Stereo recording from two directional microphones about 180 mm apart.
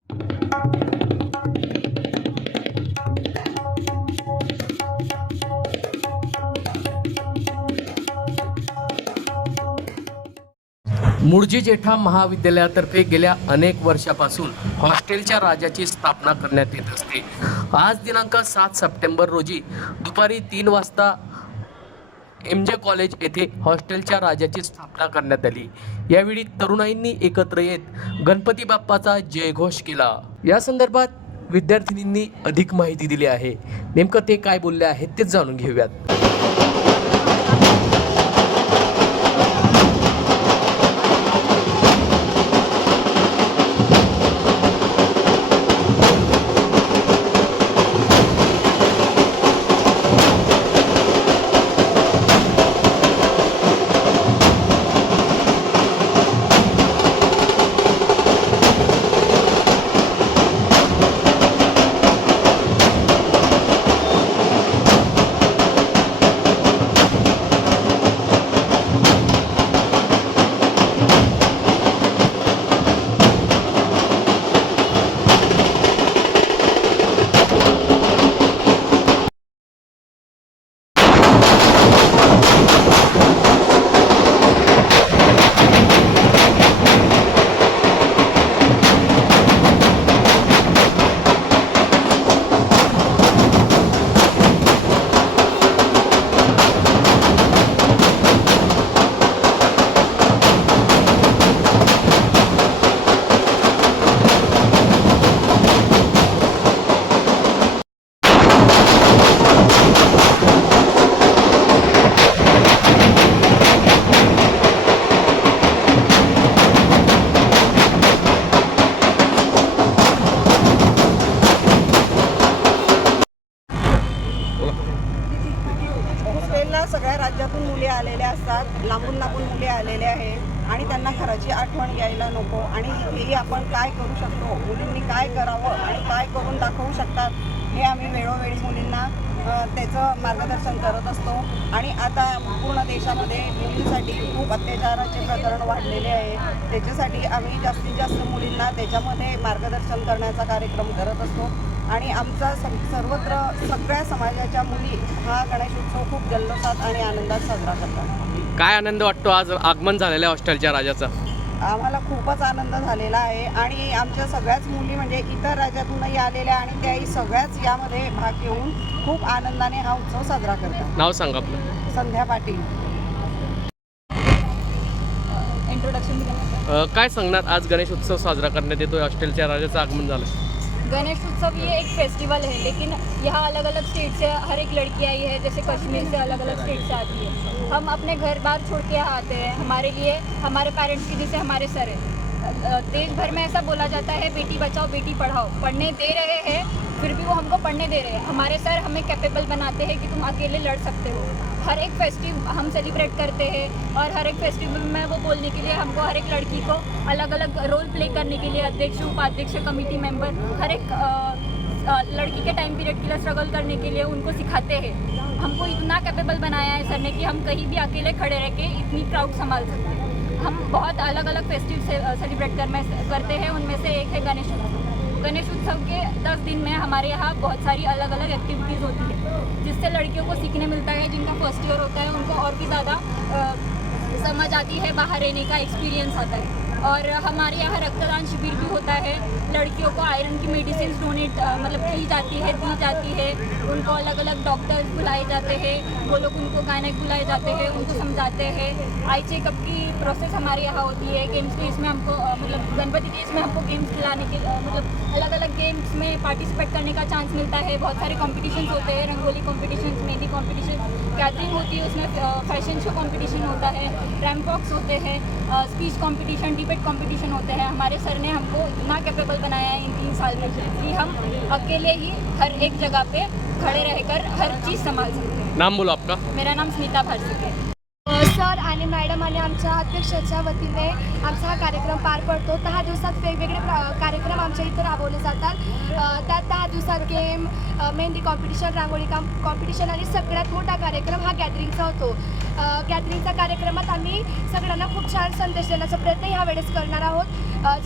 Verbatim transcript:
मुळजी जेठा महाविद्यालयातर्फे गेल्या अनेक वर्षापासून हॉस्टेलच्या राजाची स्थापना करण्यात येत असते। आज दिनांक सात सप्टेंबर रोजी दुपारी तीन वाजता एम जे कॉलेज येथे हॉस्टेलच्या राजाची स्थापना करण्यात आली। यावेळी तरुणाईंनी एकत्र येत गणपती बाप्पाचा जयघोष केला। या संदर्भात विद्यार्थिनींनी अधिक माहिती दिली आहे। नेमकं ते काय बोलले आहेत ते जाणून घेऊयात। सगळ्या राज्यातून मुले आलेले असतात, लांबून लांबून मुले आलेले आहेत आणि त्यांना घराची आठवण यायला नको। आणि इथेही आपण काय करू शकतो, मुलींनी काय करावं आणि काय करून दाखवू शकतात हे आम्ही वेळोवेळी मुलींना त्याचं मार्गदर्शन करत असतो। आणि आता पूर्ण देशामध्ये मुलींसाठी खूप अत्याचाराचे प्रकरण वाढलेले आहे, त्याच्यासाठी आम्ही जास्तीत जास्त मुलींना त्याच्यामध्ये मार्गदर्शन करण्याचा कार्यक्रम करत असतो। आणि आमचा सर्वत्र सगळ्या समाजाच्या मुली हा गणेश उत्सव खूप जल्लोषात आणि आनंदात साजरा करतात। काय आनंद वाटतो आज आगमन झालेल्या हॉस्टेलच्या राजाचा? आम्हाला खूपच आनंद झालेला आहे आणि आमच्या सगळ्याच मुली म्हणजे इतर राज्यातूनही आलेल्या आणि त्याही सगळ्याच यामध्ये भाग घेऊन खूप आनंदाने हा उत्सव साजरा करतात। नाव सांगा आपलं? संध्या पाटील। इंट्रोडक्शन काय सांगणार? आज गणेश उत्सव साजरा करण्यात येतो, हॉस्टेलच्या राजाचं आगमन झालं। गणेश उत्सव ये एक फेस्टिवल है, लेकिन यहाँ अलग अलग स्टेट से हर एक लड़की आई है, जैसे कश्मीर से अलग अलग स्टेट से आती है। हम अपने घर बार छोड़ के यहाँ आते हैं, हमारे लिए हमारे पेरेंट्स की जैसे हमारे सर है। देश भर में ऐसा बोला जाता है बेटी बचाओ बेटी पढ़ाओ, पढ़ने दे रहे हैं फिर भी वो हमको पढ़ने दे रहे हैं। हमारे सर हमें कैपेबल बनाते हैं कि तुम अकेले लड़ सकते हो। हर एक फेस्टिव हम सेलिब्रेट करते हैं और हर एक फेस्टिवल में वो बोलने के लिए हमको हर एक लड़की को अलग अलग रोल प्ले करने के लिए अध्यक्ष उपाध्यक्ष कमेटी मेंबर हर एक लड़की के टाइम पीरियड के लिए स्ट्रगल करने के लिए उनको सिखाते हैं। हमको इतना कैपेबल बनाया है सर ने कि हम कहीं भी अकेले खड़े रह के इतनी क्राउड संभाल सकते हैं। हम बहुत अलग अलग फेस्टिव से सेलिब्रेट करते हैं, उनमें से एक है गणेश उत्सव। गणेश उत्सव के दस दिन में हमारे यहाँ बहुत सारी अलग अलग एक्टिविटीज़ होती है, जिससे लड़कियों को सीखने मिलता है। जिनका फर्स्ट ईयर होता है उनको और भी ज़्यादा समझ आती है, बाहर रहने का एक्सपीरियंस आता है। और हमारे यहाँ रक्तदान शिविर भी होता है, लड़कियों को आयरन की मेडिसिन डोनेट मतलब की जाती है दी जाती है। उनको अलग अलग डॉक्टर्स बुलाए जाते हैं, वो लोग उनको गायनेक बुलाए जाते हैं, उनको समझाते हैं। आई चेकअप की प्रोसेस हमारे यहाँ होती है। गेम्स के इसमें हमको मतलब गणपति के इसमें हमको गेम्स खिलाने के मतलब अलग अलग गेम्स में पार्टिसिपेट करने का चांस मिलता है। बहुत सारे कॉम्पिटिशन होते हैं, rangoli competition, mehndi competition, gathering होती है, उसमें फैशन शो कॉम्पिटिशन होता है, रैंप वॉक्स होते हैं, स्पीच कॉम्पिटिशन, डिबेट कॉम्पिटिशन होते हैं। हमारे सर ने हमको इतना कैपेबल बनाया है इन तीन साल में कि हम अकेले ही हर एक जगह पे खड़े रहकर हर चीज़ संभाल सकते हैं। नाम बोलो आपका? मेरा नाम स्मिता भार्सिके है। सर आणि मॅडम आणि आमच्या अध्यक्षाच्या वतीने आमचा हा कार्यक्रम पार पडतो। दहा दिवसात वेगवेगळे कार्यक्रम आमच्या इथे राबवले जातात। त्यात दहा दिवसात गेम, मेहंदी कॉम्पिटिशन, रांगोळी काम कॉम्पिटिशन आणि सगळ्यात मोठा कार्यक्रम हा गॅदरिंगचा होतो। गॅदरिंगच्या कार्यक्रमात आम्ही सगळ्यांना खूप छान संदेश देण्याचा प्रयत्न ह्यावेळेस करणार आहोत।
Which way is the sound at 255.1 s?
20° right (ahead or behind).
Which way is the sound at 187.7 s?
15° right (ahead or behind).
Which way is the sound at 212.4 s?
10° right (ahead or behind).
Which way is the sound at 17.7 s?
75° left (ahead or behind).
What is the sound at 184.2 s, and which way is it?
Speech, 15° right (ahead or behind).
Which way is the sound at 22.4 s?
65° left (ahead or behind).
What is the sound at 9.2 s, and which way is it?
Tabla, 45° left (ahead or behind).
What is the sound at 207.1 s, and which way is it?
Speech, 10° right (ahead or behind).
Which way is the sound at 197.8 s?
15° right (ahead or behind).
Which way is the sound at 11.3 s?
65° left (ahead or behind).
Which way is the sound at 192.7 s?
15° right (ahead or behind).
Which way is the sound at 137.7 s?
15° right (ahead or behind).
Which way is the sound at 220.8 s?
5° right (ahead or behind).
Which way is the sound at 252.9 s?
20° right (ahead or behind).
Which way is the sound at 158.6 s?
5° right (ahead or behind).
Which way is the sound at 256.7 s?
15° right (ahead or behind).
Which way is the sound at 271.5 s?
15° right (ahead or behind).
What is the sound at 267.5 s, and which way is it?
Speech, 15° right (ahead or behind).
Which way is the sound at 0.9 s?
30° left (ahead or behind).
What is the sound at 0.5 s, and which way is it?
Tabla, 15° left (ahead or behind).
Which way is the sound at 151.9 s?
15° right (ahead or behind).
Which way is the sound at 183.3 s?
15° right (ahead or behind).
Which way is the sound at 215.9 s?
5° right (ahead or behind).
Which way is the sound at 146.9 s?
15° right (ahead or behind).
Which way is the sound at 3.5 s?
45° left (ahead or behind).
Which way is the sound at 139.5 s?
15° right (ahead or behind).